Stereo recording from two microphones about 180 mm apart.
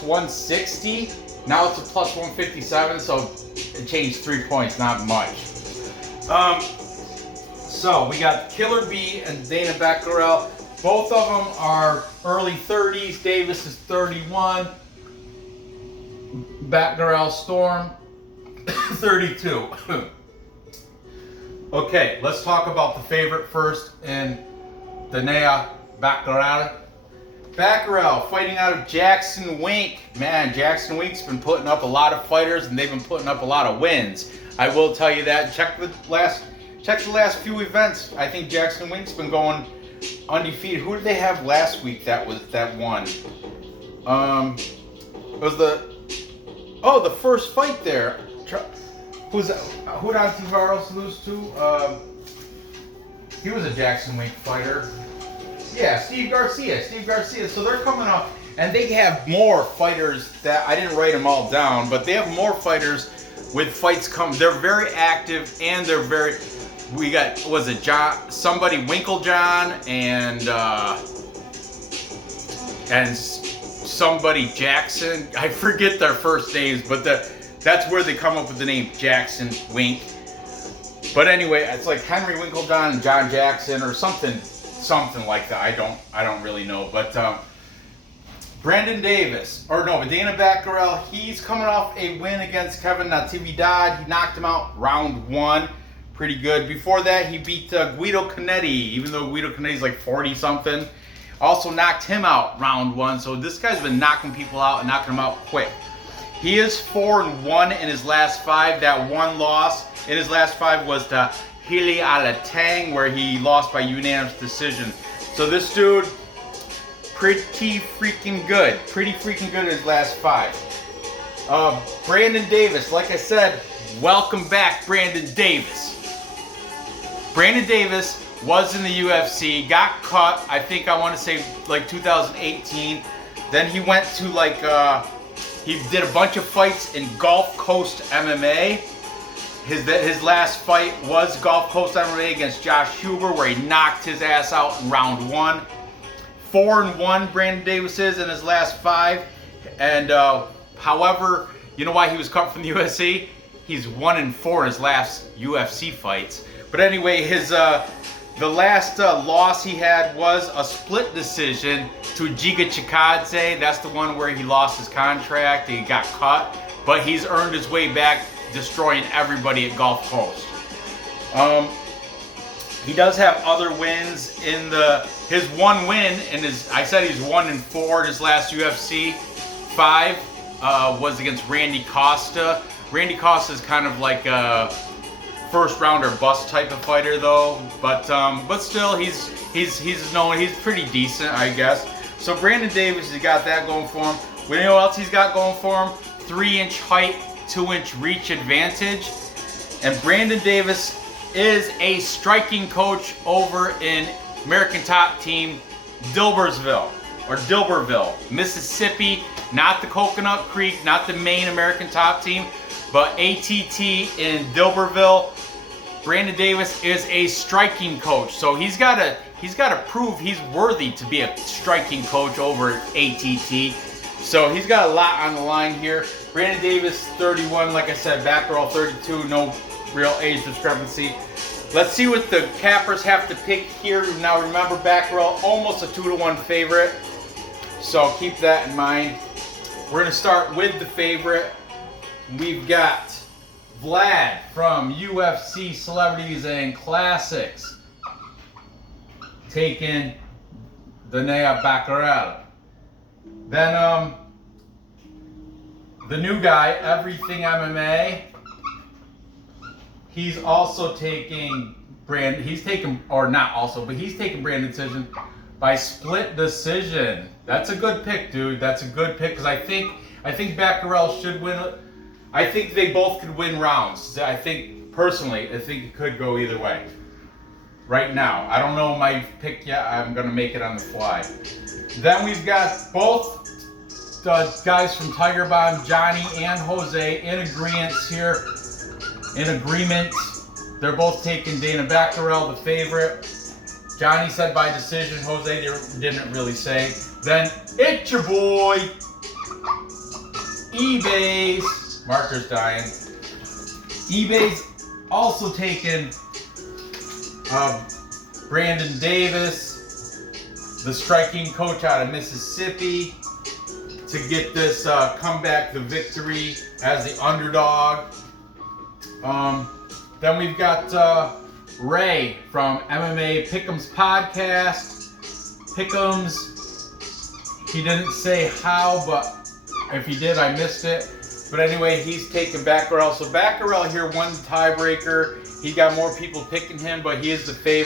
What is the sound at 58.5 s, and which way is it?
Speech, 65° right (ahead or behind).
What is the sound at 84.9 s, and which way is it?
Speech, 15° right (ahead or behind).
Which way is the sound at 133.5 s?
Centre (ahead or behind).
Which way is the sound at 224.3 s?
5° right (ahead or behind).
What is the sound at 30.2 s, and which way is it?
Speech, centre (ahead or behind).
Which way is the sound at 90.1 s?
15° right (ahead or behind).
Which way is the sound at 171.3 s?
Centre (ahead or behind).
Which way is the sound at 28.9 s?
Centre (ahead or behind).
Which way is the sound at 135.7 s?
Centre (ahead or behind).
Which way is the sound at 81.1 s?
5° right (ahead or behind).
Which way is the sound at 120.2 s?
15° right (ahead or behind).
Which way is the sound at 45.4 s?
5° right (ahead or behind).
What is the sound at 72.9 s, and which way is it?
Speech, centre (ahead or behind).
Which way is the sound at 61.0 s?
10° right (ahead or behind).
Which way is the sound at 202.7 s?
Centre (ahead or behind).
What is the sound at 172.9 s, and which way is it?
Speech, centre (ahead or behind).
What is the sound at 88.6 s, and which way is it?
Speech, 15° right (ahead or behind).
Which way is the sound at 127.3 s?
Centre (ahead or behind).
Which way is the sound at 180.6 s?
Centre (ahead or behind).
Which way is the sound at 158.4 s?
Centre (ahead or behind).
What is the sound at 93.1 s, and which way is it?
Speech, 10° right (ahead or behind).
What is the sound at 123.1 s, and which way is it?
Speech, 15° right (ahead or behind).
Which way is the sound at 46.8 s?
5° right (ahead or behind).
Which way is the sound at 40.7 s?
5° right (ahead or behind).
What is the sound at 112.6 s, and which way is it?
Speech, 5° left (ahead or behind).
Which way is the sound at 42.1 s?
Centre (ahead or behind).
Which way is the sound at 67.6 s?
Centre (ahead or behind).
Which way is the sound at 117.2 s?
Centre (ahead or behind).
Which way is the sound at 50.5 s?
65° right (ahead or behind).